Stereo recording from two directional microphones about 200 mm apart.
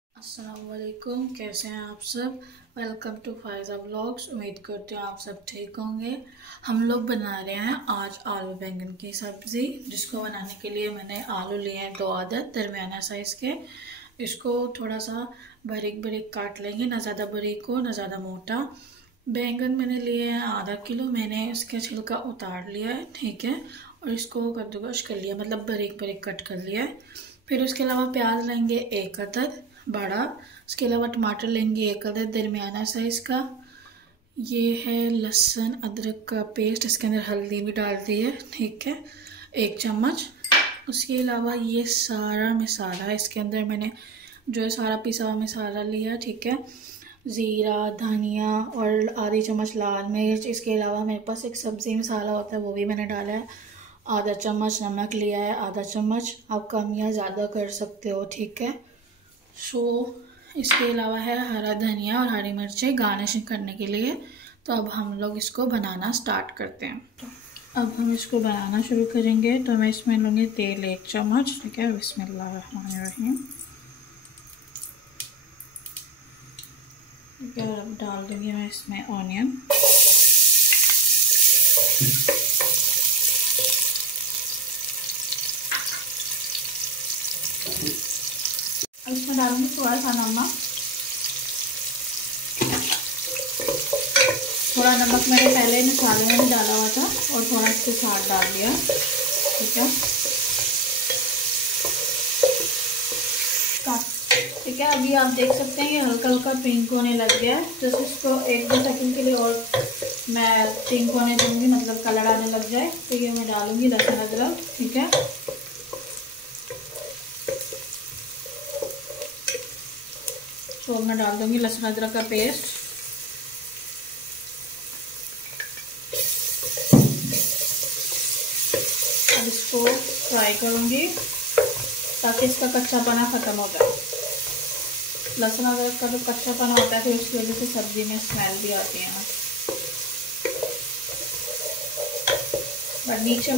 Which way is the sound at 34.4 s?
55° right (ahead or behind).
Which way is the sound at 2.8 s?
55° right (ahead or behind).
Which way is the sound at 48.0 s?
40° right (ahead or behind).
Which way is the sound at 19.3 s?
55° right (ahead or behind).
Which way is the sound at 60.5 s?
55° right (ahead or behind).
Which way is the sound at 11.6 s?
55° right (ahead or behind).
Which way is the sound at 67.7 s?
50° left (ahead or behind).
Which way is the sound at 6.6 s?
55° right (ahead or behind).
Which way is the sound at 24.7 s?
55° right (ahead or behind).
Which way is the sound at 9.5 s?
55° right (ahead or behind).